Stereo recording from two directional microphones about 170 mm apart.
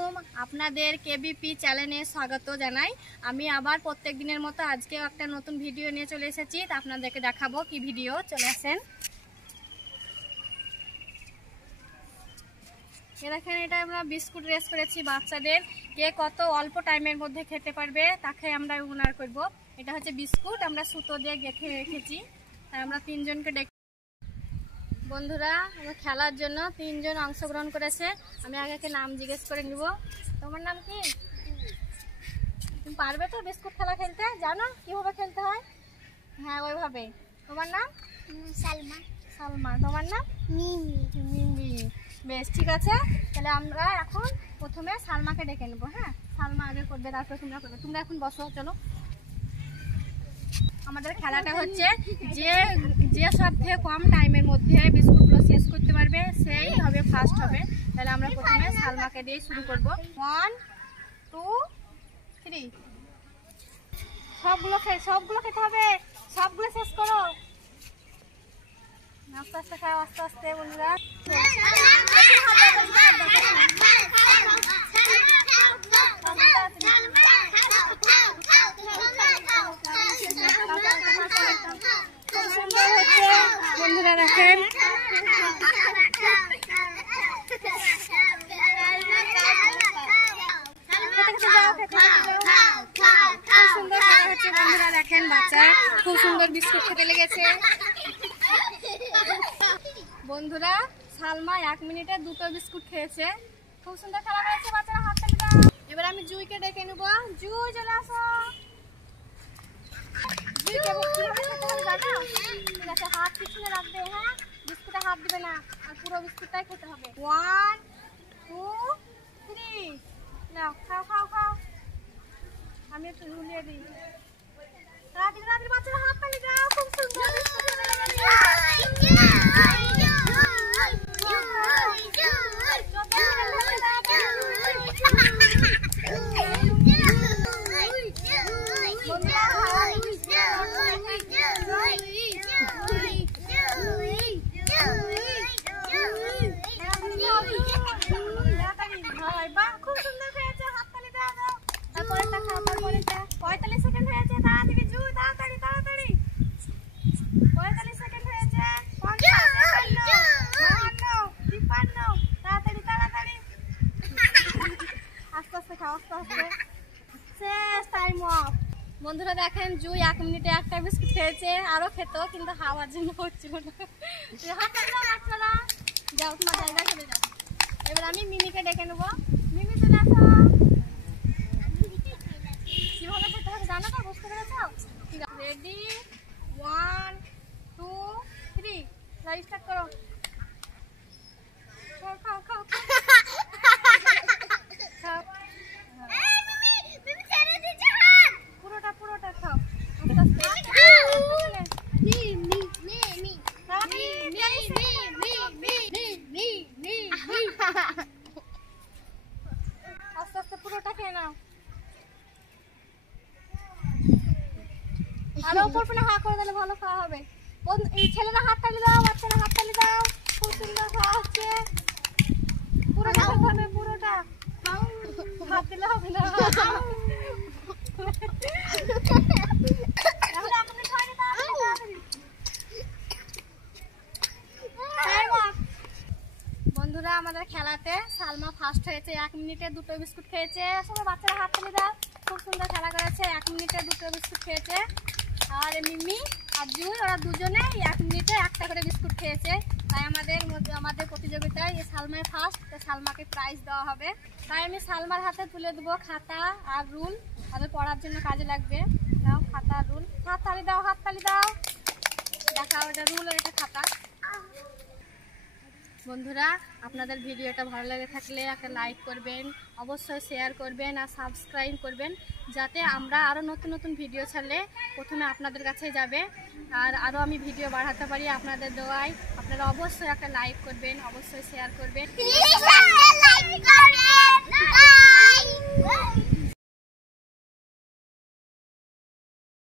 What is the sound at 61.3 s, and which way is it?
Speech, 10° right (ahead or behind).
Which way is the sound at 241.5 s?
5° left (ahead or behind).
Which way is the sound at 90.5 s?
25° left (ahead or behind).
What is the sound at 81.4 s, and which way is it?
Children playing, 25° left (ahead or behind).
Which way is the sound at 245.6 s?
5° left (ahead or behind).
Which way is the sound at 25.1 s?
5° right (ahead or behind).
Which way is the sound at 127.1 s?
15° left (ahead or behind).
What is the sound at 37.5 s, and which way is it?
A child's voice, 10° left (ahead or behind).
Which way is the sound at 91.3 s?
50° right (ahead or behind).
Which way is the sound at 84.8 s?
15° left (ahead or behind).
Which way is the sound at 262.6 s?
5° right (ahead or behind).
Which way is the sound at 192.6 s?
Centre (ahead or behind).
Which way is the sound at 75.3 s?
35° left (ahead or behind).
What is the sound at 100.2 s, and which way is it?
A woman's voice, 10° right (ahead or behind).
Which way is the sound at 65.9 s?
20° right (ahead or behind).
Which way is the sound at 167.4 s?
15° right (ahead or behind).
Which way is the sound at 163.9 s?
10° left (ahead or behind).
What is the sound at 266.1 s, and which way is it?
Speech, 5° left (ahead or behind).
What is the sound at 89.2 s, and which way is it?
Children playing, 5° left (ahead or behind).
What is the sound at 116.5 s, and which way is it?
A child's voice, 5° right (ahead or behind).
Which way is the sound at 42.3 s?
15° left (ahead or behind).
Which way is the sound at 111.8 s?
10° right (ahead or behind).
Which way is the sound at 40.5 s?
15° right (ahead or behind).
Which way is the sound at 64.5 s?
45° right (ahead or behind).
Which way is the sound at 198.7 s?
15° right (ahead or behind).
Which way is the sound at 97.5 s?
20° left (ahead or behind).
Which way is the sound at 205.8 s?
20° left (ahead or behind).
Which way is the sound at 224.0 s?
20° right (ahead or behind).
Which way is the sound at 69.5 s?
20° right (ahead or behind).